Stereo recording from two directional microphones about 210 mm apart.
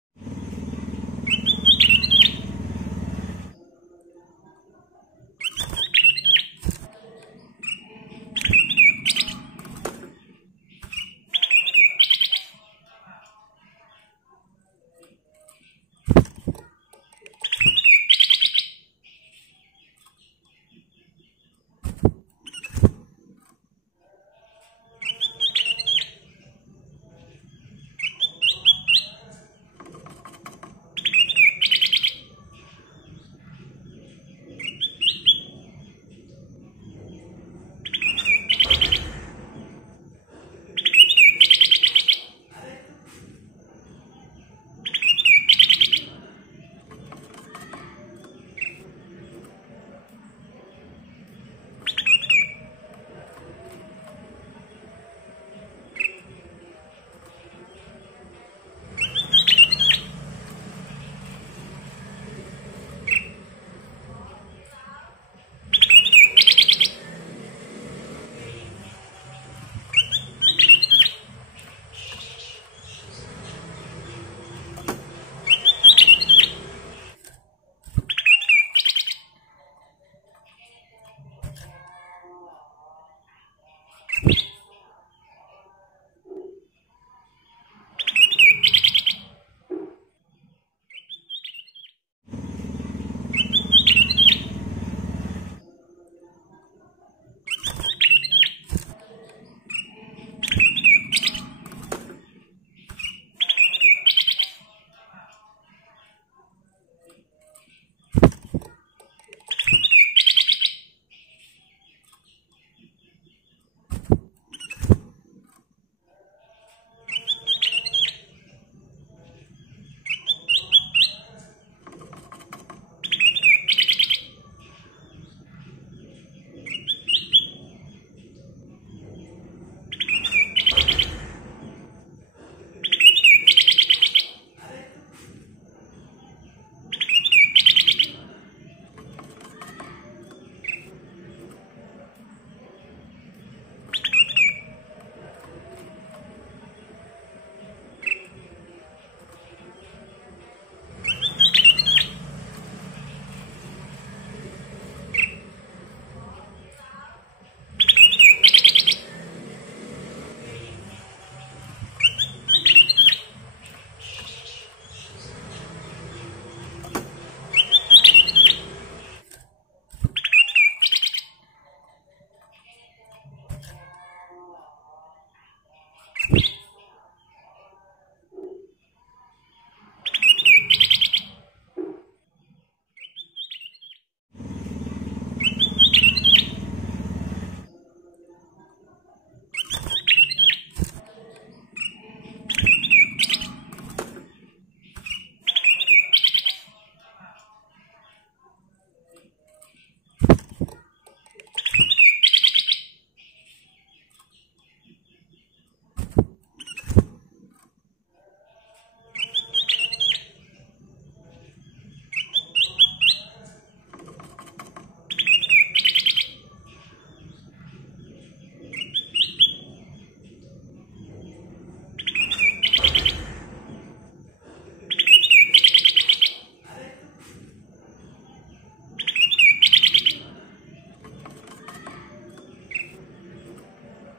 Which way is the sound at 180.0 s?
35° right (ahead or behind).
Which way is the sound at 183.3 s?
35° right (ahead or behind).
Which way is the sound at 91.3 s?
35° right (ahead or behind).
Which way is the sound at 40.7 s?
35° right (ahead or behind).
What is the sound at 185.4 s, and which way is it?
Bird, 25° right (ahead or behind).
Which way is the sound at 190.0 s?
55° right (ahead or behind).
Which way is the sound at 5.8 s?
55° right (ahead or behind).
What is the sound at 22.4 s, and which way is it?
Rodents, centre (ahead or behind).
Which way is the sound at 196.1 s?
20° right (ahead or behind).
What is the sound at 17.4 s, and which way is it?
Alarm, 20° right (ahead or behind).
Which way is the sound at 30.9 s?
35° right (ahead or behind).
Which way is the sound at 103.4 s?
25° right (ahead or behind).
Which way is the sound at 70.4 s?
10° left (ahead or behind).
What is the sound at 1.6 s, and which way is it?
Bird, 25° right (ahead or behind).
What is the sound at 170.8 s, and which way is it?
Bird, 15° left (ahead or behind).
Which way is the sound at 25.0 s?
30° right (ahead or behind).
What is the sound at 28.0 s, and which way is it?
Rodents, 35° right (ahead or behind).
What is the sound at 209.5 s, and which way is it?
Music, 30° right (ahead or behind).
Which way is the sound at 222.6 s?
35° right (ahead or behind).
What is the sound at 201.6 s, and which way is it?
Alarm, 20° right (ahead or behind).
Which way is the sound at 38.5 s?
35° right (ahead or behind).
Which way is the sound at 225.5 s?
30° right (ahead or behind).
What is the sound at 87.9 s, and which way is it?
Bird, 35° right (ahead or behind).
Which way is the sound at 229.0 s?
35° right (ahead or behind).